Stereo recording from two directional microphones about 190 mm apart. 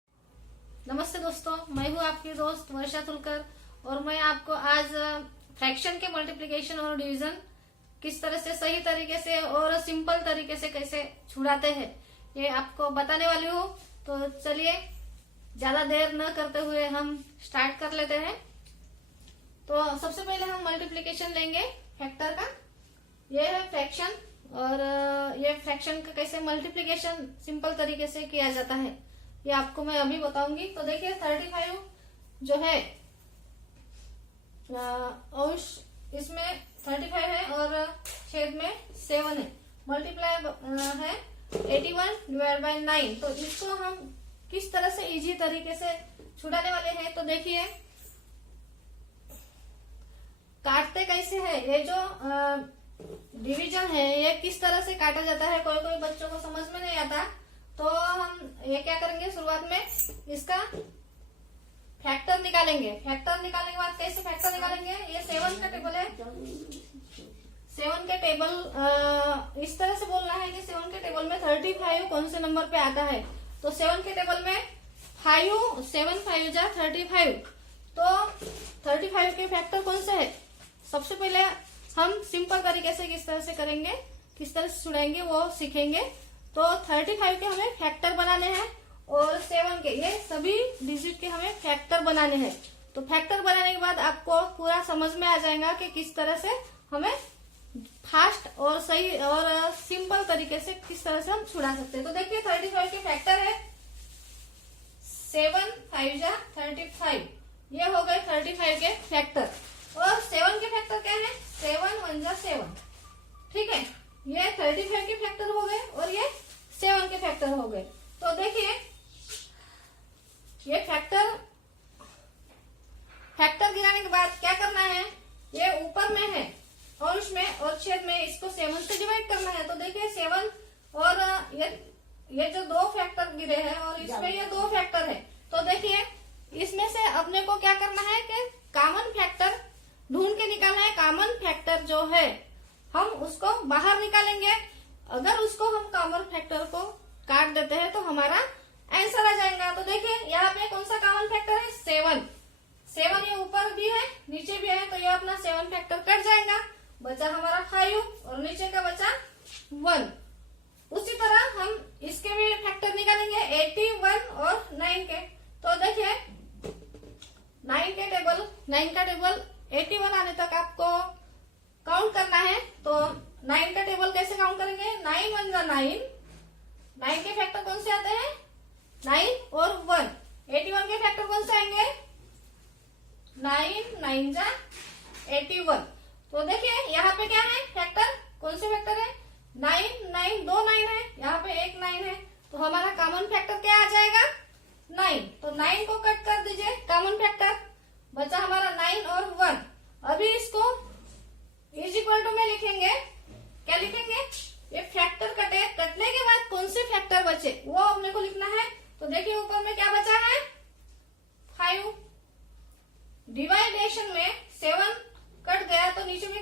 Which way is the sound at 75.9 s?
25° left (ahead or behind).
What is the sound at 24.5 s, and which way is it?
A woman's voice, 25° left (ahead or behind).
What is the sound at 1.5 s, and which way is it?
A woman's voice, 10° left (ahead or behind).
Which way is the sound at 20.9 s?
25° left (ahead or behind).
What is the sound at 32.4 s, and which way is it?
A woman's voice, 25° left (ahead or behind).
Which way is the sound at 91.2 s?
15° left (ahead or behind).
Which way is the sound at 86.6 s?
15° left (ahead or behind).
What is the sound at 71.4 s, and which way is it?
A woman's voice, 15° left (ahead or behind).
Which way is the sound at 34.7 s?
20° left (ahead or behind).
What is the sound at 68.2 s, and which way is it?
A woman's voice, 15° left (ahead or behind).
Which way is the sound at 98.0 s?
20° left (ahead or behind).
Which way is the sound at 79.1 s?
20° left (ahead or behind).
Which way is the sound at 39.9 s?
10° left (ahead or behind).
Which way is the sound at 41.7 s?
20° left (ahead or behind).